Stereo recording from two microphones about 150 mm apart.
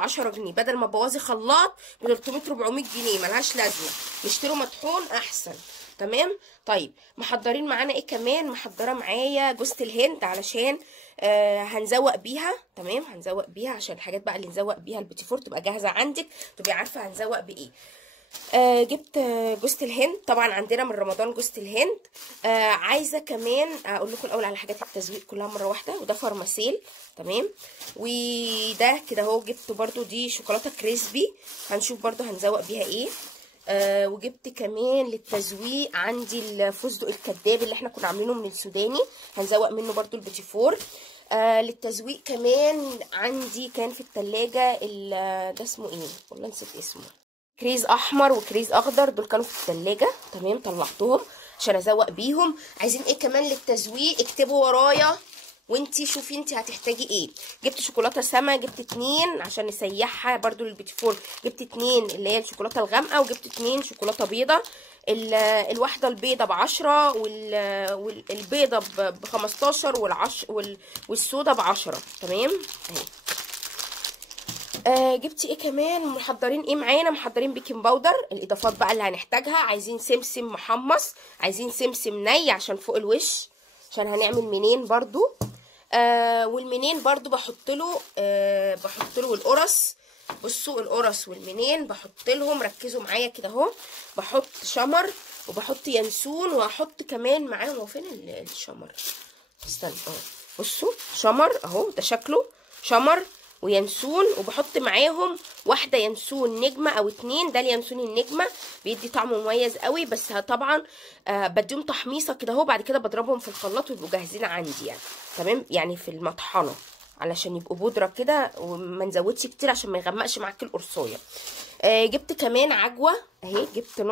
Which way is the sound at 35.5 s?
20° left (ahead or behind).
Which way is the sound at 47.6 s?
10° right (ahead or behind).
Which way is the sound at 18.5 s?
40° right (ahead or behind).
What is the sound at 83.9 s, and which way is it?
Speech, 25° right (ahead or behind).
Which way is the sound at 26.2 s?
25° right (ahead or behind).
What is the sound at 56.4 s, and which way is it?
Speech, 55° left (ahead or behind).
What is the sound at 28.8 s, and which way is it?
Speech, 55° right (ahead or behind).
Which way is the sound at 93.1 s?
50° left (ahead or behind).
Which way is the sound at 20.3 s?
70° right (ahead or behind).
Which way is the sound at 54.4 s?
50° left (ahead or behind).